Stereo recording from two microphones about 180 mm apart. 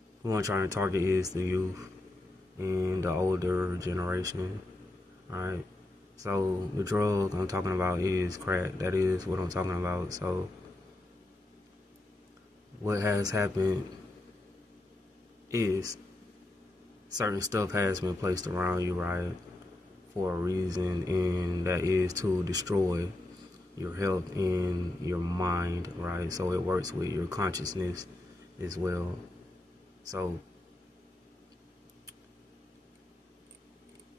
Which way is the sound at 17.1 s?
20° right (ahead or behind).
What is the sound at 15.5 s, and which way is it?
Speech, 20° right (ahead or behind).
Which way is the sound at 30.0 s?
20° right (ahead or behind).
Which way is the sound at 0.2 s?
20° right (ahead or behind).